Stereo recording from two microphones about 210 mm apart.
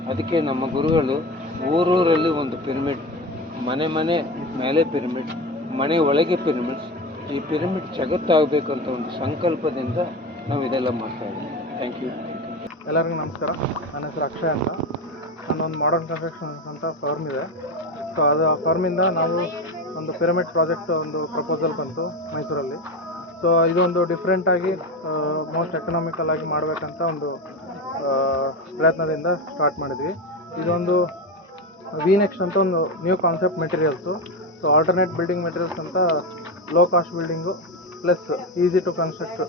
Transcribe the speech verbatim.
ಅದಕ್ಕೆ ನಮ್ಮ ಗುರುಗಳು ಊರೂರಲ್ಲಿ ಒಂದು ಪಿರಮಿಡ್, ಮನೆ ಮನೆ ಮೇಲೆ ಪಿರಮಿಡ್, ಮನೆ ಒಳಗೆ ಪಿರಮಿಡ್ಸ್, ಈ ಪಿರಮಿಡ್ ಜಗತ್ತಾಗಬೇಕು ಅಂತ ಒಂದು ಸಂಕಲ್ಪದಿಂದ ನಾವು ಇದೆಲ್ಲ ಮಾಡ್ತಾ ಇದ್ದೀವಿ. Thank you. ಎಲ್ಲರಿಗೂ ನಮಸ್ಕಾರ. ನನ್ನ ಹೆಸರು ಅಕ್ಷಯ್ ಅಂತ. ನನ್ನೊಂದು ಮಾಡರ್ನ್ ಕನ್ಸ್ಟ್ರಕ್ಷನ್ಸ್ ಅಂತ ಫರ್ಮ್ ಇದೆ. ಸೊ ಅದು ಆ ಫರ್ಮಿಂದ ನಾವು ಒಂದು ಪಿರಮಿಡ್ ಪ್ರಾಜೆಕ್ಟ್ ಒಂದು ಪ್ರಪೋಸಲ್ ಬಂತು ಮೈಸೂರಲ್ಲಿ. ಸೊ ಇದೊಂದು ಡಿಫ್ರೆಂಟಾಗಿ ಮೋಸ್ಟ್ ಎಕನಾಮಿಕಲ್ ಆಗಿ ಮಾಡಬೇಕಂತ ಒಂದು ಪ್ರಯತ್ನದಿಂದ ಸ್ಟಾರ್ಟ್ ಮಾಡಿದ್ವಿ. ಇದೊಂದು ವಿ ನೆಕ್ಸ್ಟ್ ಅಂತ ಒಂದು new concept materials. So alternate building materials ಅಂತ low cost building plus easy to construct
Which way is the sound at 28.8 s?
90° left.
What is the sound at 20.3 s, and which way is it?
Speech, 65° left (ahead or behind).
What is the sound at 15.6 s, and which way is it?
Speech, 65° left (ahead or behind).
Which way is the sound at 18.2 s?
65° left (ahead or behind).